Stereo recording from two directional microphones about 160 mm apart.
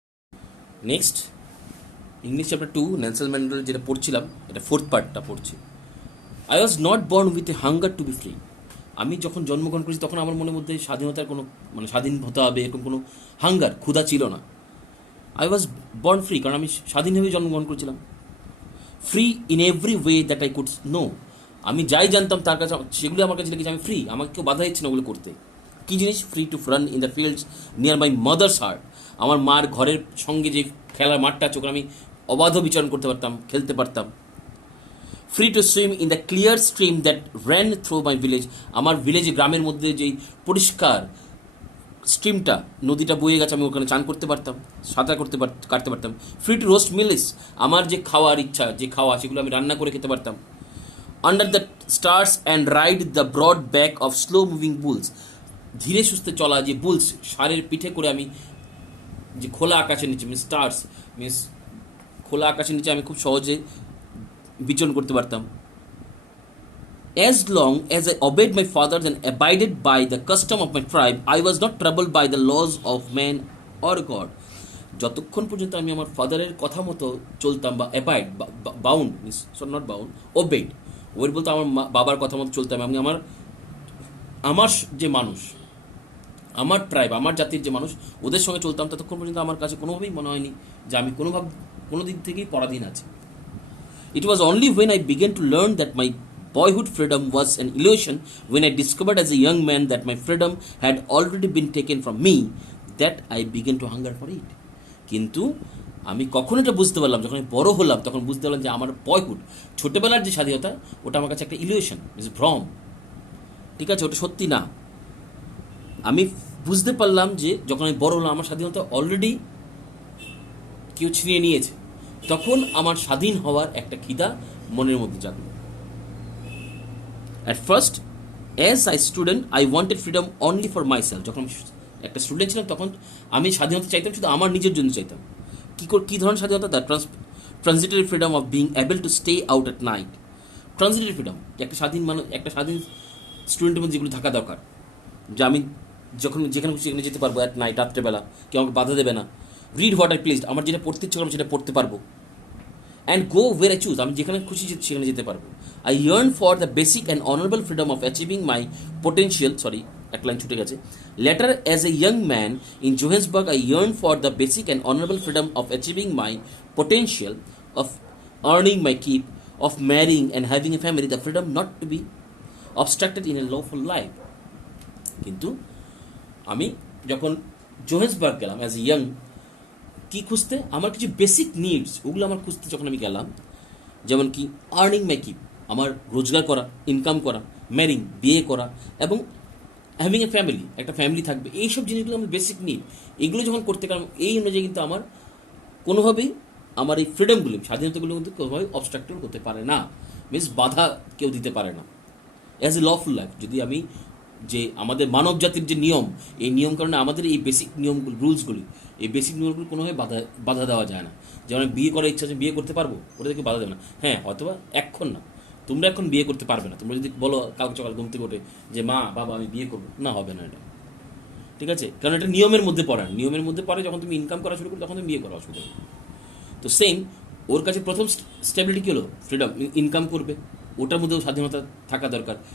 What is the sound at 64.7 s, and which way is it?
A man's voice, 35° left (ahead or behind).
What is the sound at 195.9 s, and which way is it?
A man's voice, 35° left (ahead or behind).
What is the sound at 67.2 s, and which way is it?
A man's voice, 35° left (ahead or behind).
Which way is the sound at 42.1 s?
30° left (ahead or behind).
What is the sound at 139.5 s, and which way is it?
A man's voice, 30° left (ahead or behind).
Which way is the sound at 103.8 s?
50° left (ahead or behind).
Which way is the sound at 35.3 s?
30° left (ahead or behind).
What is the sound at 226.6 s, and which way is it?
A man's voice, 35° left (ahead or behind).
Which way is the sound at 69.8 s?
35° left (ahead or behind).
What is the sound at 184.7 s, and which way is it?
A man's voice, 45° left (ahead or behind).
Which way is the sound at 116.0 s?
25° left (ahead or behind).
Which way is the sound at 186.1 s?
35° left (ahead or behind).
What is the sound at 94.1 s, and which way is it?
A man's voice, 35° left (ahead or behind).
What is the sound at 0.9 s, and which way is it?
Speech, 35° left (ahead or behind).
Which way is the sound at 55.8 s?
30° left (ahead or behind).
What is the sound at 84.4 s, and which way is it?
A man's voice, 40° left (ahead or behind).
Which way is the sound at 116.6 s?
25° left (ahead or behind).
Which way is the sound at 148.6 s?
40° left (ahead or behind).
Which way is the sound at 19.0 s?
35° left (ahead or behind).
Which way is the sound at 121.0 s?
40° left (ahead or behind).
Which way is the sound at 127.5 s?
30° left (ahead or behind).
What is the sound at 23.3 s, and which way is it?
A man's voice, 35° left (ahead or behind).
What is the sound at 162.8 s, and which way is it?
A man's voice, 30° left (ahead or behind).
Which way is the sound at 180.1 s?
45° left (ahead or behind).